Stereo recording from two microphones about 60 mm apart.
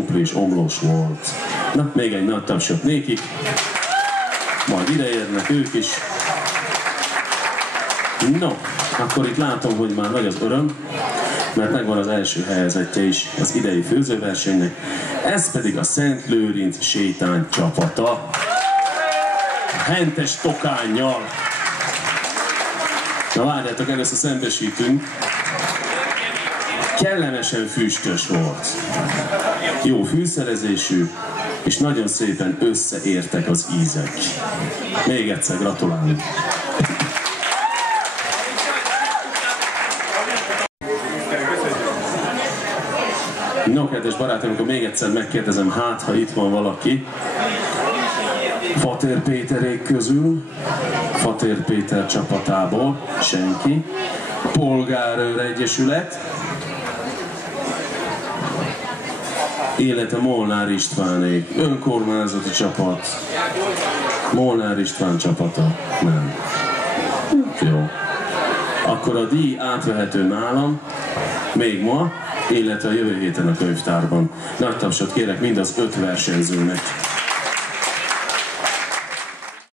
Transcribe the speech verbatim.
és omlós volt. Na, még egy nagy tapsot nékik, majd ideérnek ők is. No, akkor itt látom, hogy már nagy az öröm, mert megvan az első helyezettje is az idei főzőversenynek, ez pedig a Szent Lőrinc sétány csapata. Hentes tokánnyal. Na várjátok, először szembesítünk. Kellemesen füstös volt. Jó fűszerezésű, és nagyon szépen összeértek az ízek. Még egyszer gratulálunk. No, kedves barátaim, akkor még egyszer megkérdezem, hát ha itt van valaki Fatér Péterék közül, Fatér Péter csapatából, senki. Polgárőr Egyesület, Élete Molnár Istvánék, önkormányzati csapat, Molnár István csapata, nem. Jó. Akkor a díj átvehető nálam, még ma, illetve a jövő héten a könyvtárban. Nagy tapsot kérek mind az öt versenyzőnek.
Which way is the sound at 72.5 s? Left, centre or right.
Left.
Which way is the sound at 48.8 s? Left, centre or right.
Left.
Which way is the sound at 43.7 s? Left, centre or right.
Left.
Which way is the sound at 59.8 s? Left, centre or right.
Left.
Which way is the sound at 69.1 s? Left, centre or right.
Left.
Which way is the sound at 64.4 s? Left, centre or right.
Left.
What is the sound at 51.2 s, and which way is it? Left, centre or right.
Speech, left.